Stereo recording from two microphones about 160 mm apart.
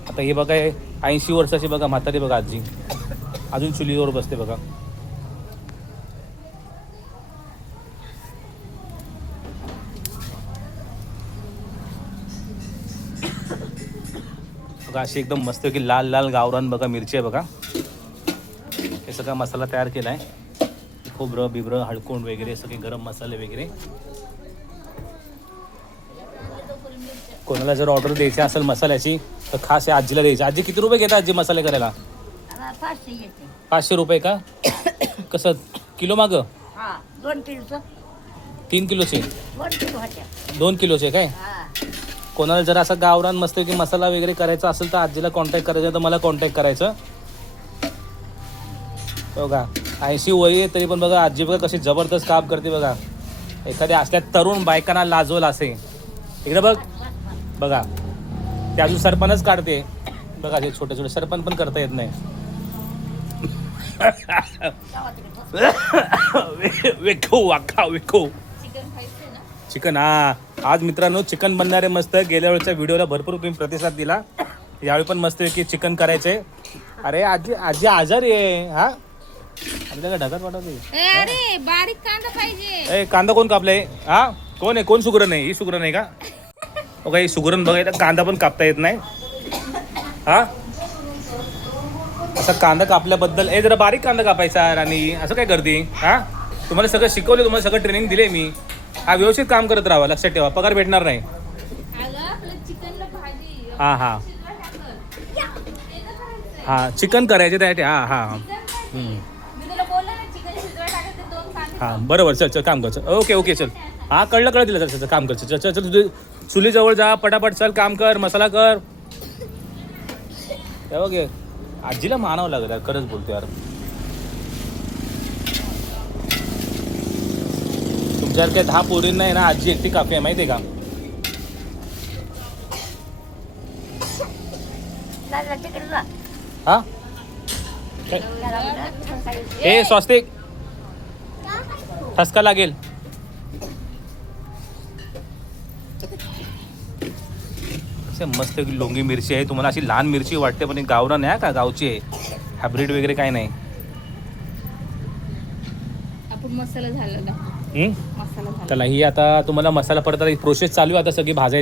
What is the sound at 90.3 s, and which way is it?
Speech, 15° right (ahead or behind).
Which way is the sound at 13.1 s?
10° left (ahead or behind).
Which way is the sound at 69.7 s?
20° right (ahead or behind).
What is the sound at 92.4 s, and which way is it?
Speech, 20° right (ahead or behind).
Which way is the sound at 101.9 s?
40° right (ahead or behind).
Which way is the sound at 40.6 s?
30° right (ahead or behind).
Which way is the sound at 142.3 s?
40° right (ahead or behind).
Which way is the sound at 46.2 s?
30° right (ahead or behind).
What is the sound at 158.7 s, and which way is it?
Speech, 30° right (ahead or behind).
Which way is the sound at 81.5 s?
80° right.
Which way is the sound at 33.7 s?
30° right (ahead or behind).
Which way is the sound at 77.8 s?
25° right (ahead or behind).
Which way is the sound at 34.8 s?
55° right (ahead or behind).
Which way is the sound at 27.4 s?
20° right (ahead or behind).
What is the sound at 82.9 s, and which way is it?
Speech, 15° right (ahead or behind).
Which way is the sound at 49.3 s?
25° right (ahead or behind).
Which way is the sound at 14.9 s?
Centre (ahead or behind).